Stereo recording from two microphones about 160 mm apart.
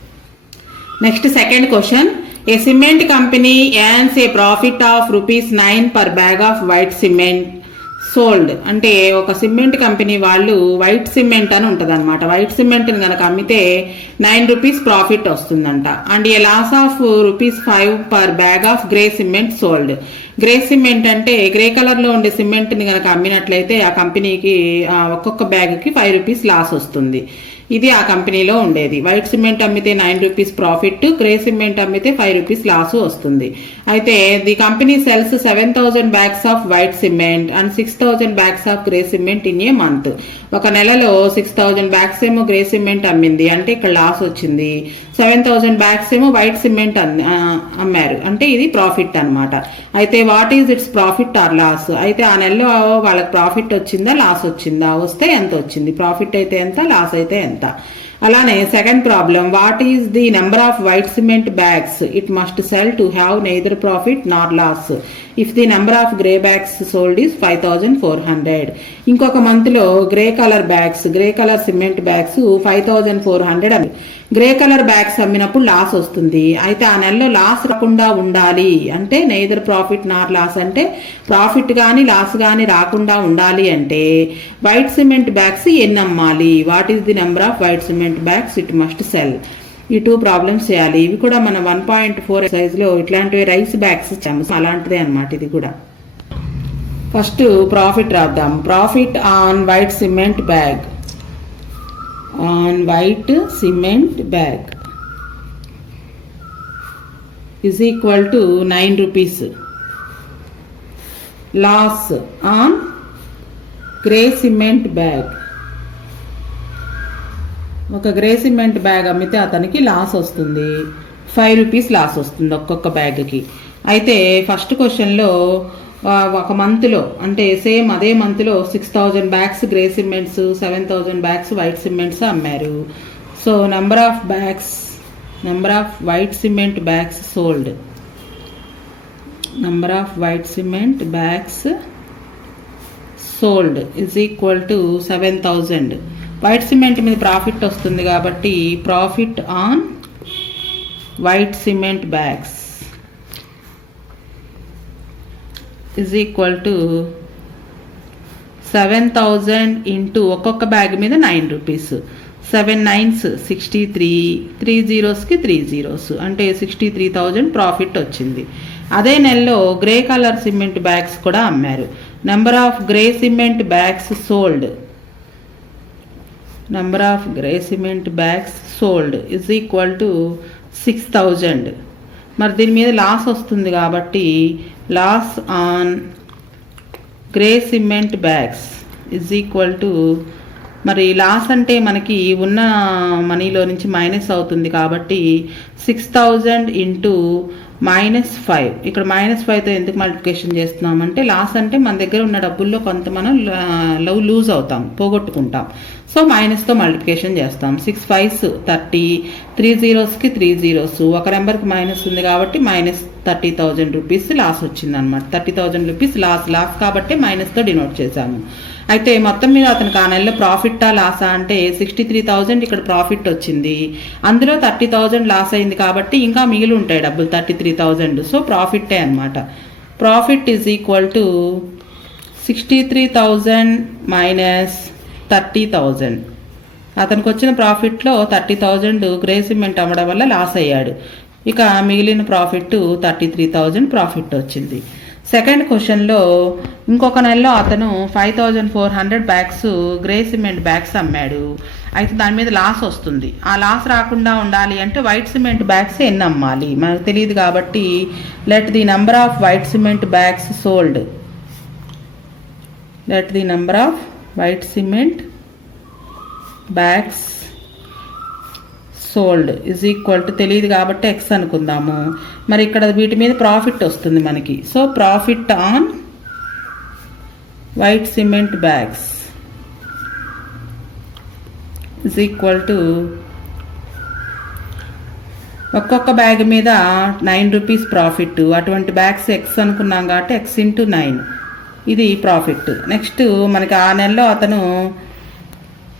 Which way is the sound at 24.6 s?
50° left (ahead or behind).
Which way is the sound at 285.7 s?
80° left.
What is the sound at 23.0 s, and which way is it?
Speech, 50° left (ahead or behind).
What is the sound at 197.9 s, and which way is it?
Speech, 55° left (ahead or behind).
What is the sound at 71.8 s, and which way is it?
Speech, 50° left (ahead or behind).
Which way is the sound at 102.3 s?
60° left (ahead or behind).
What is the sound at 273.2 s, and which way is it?
Speech, 70° left (ahead or behind).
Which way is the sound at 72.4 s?
35° left (ahead or behind).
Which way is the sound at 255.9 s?
60° left (ahead or behind).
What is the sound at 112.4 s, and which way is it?
A woman's voice, 75° left (ahead or behind).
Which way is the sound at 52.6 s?
55° left (ahead or behind).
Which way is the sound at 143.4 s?
60° left (ahead or behind).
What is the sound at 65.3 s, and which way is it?
Speech, 70° left (ahead or behind).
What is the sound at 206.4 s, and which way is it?
A woman's voice, 65° left (ahead or behind).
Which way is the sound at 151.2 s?
45° left (ahead or behind).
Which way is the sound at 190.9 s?
55° left (ahead or behind).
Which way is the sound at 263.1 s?
70° left (ahead or behind).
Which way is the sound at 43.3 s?
60° left (ahead or behind).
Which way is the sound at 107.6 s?
70° left (ahead or behind).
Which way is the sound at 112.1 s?
90° left.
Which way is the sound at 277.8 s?
85° left.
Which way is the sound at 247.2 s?
50° left (ahead or behind).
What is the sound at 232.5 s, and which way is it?
Speech, 75° left (ahead or behind).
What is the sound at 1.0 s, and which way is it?
A woman's voice, 40° left (ahead or behind).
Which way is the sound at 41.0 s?
35° left (ahead or behind).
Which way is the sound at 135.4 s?
55° left (ahead or behind).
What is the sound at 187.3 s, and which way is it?
Speech, 50° left (ahead or behind).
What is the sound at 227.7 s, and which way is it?
Speech, 70° left (ahead or behind).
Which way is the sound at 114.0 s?
90° left.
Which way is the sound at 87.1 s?
40° left (ahead or behind).